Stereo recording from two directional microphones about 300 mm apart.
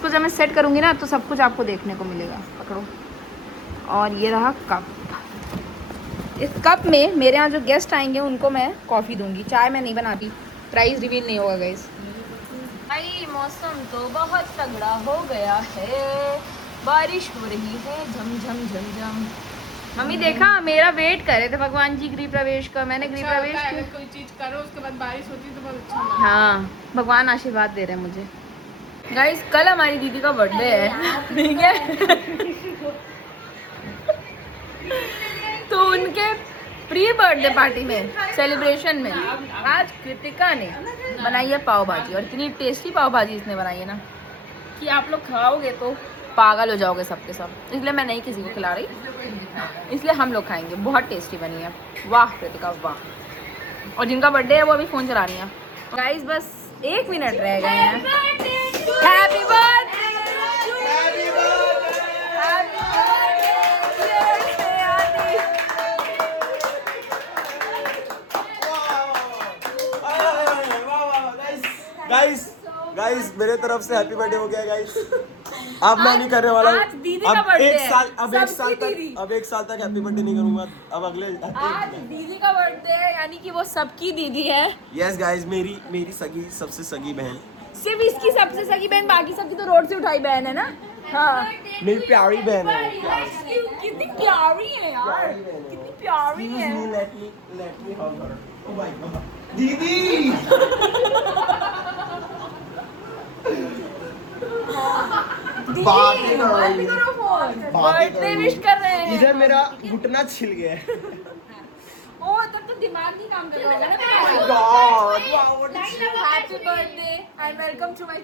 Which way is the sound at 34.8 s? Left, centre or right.
Centre.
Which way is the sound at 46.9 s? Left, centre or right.
Centre.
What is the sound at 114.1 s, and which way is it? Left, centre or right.
Speech, right.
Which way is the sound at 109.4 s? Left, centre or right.
Left.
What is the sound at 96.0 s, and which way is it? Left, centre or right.
A woman's voice, centre.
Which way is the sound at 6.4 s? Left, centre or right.
Centre.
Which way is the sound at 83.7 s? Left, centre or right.
Centre.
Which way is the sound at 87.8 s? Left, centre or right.
Left.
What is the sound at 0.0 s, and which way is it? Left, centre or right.
A woman's voice, centre.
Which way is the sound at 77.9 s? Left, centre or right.
Left.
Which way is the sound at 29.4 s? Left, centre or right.
Centre.